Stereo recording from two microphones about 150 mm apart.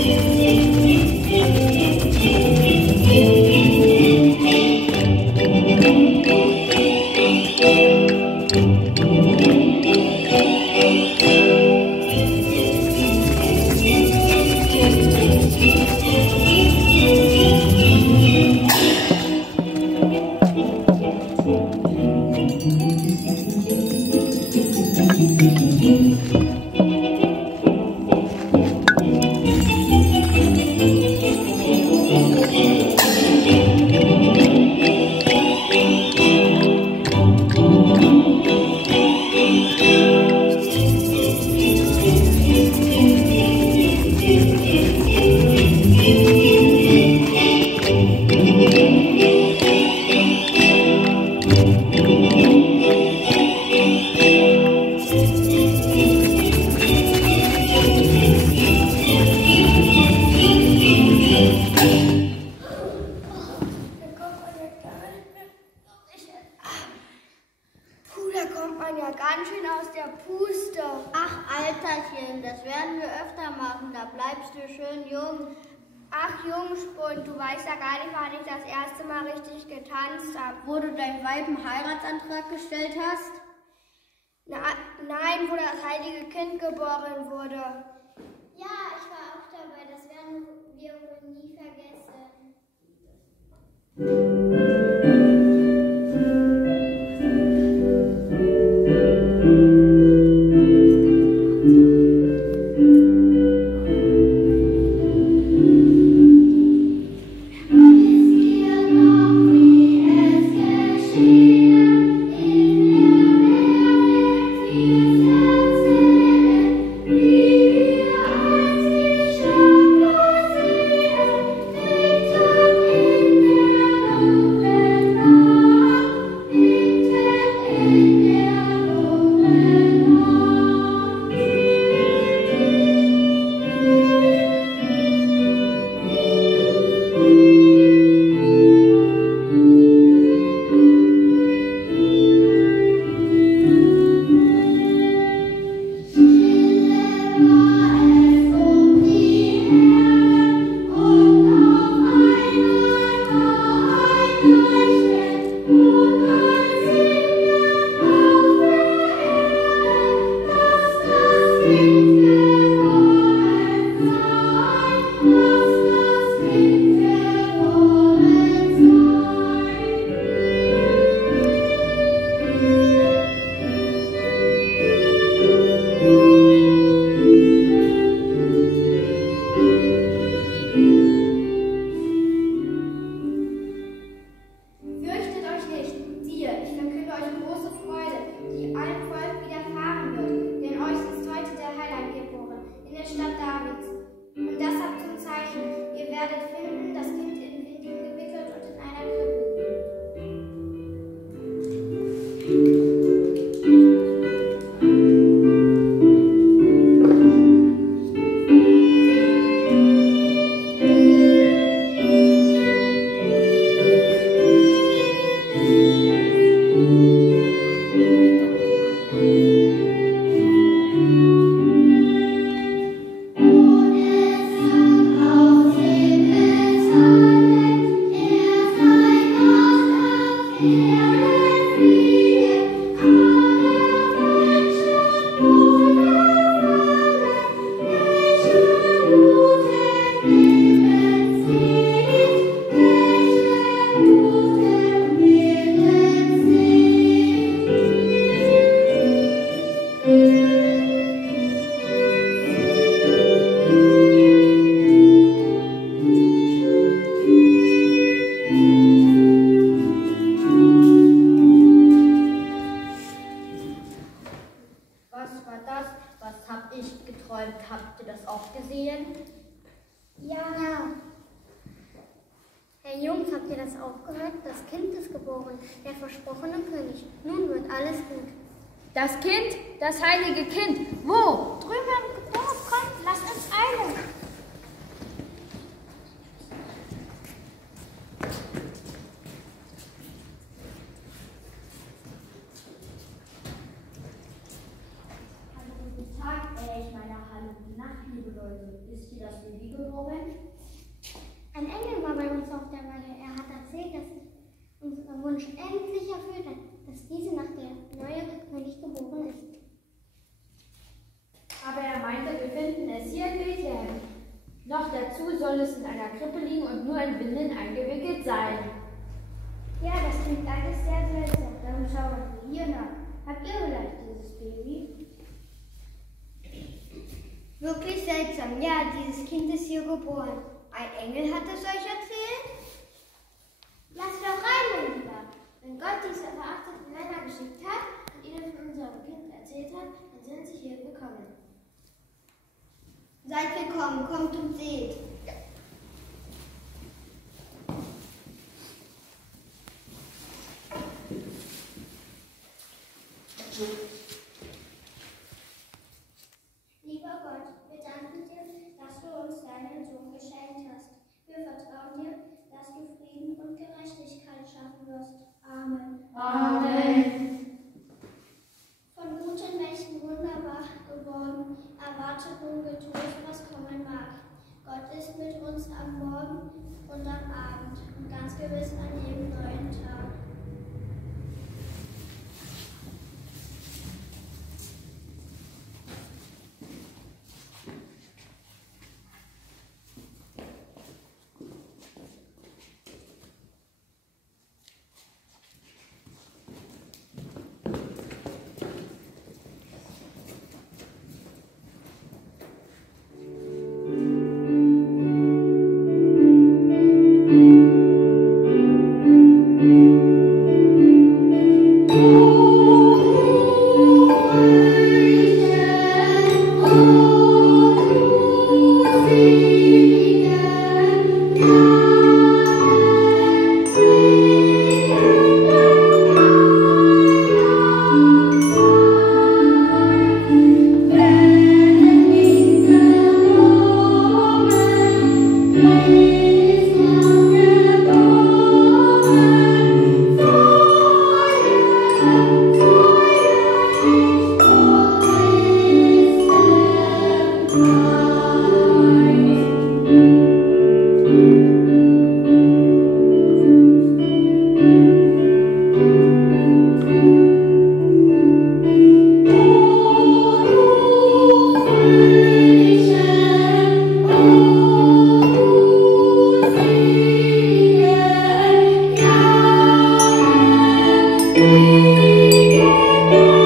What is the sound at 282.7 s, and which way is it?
Music, 15° right (ahead or behind).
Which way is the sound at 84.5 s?
10° right (ahead or behind).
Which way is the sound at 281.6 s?
15° right (ahead or behind).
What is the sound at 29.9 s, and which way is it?
Music, 40° left (ahead or behind).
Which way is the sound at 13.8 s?
45° left (ahead or behind).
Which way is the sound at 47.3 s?
55° left (ahead or behind).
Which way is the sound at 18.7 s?
25° left (ahead or behind).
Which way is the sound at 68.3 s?
5° right (ahead or behind).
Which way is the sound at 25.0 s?
5° right (ahead or behind).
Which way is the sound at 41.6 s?
50° left (ahead or behind).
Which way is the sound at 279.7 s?
10° right (ahead or behind).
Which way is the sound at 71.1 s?
10° left (ahead or behind).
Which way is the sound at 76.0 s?
10° right (ahead or behind).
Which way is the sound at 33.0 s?
25° left (ahead or behind).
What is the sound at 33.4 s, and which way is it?
Music, 40° left (ahead or behind).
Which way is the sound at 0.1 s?
45° left (ahead or behind).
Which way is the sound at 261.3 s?
10° right (ahead or behind).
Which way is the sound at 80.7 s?
15° left (ahead or behind).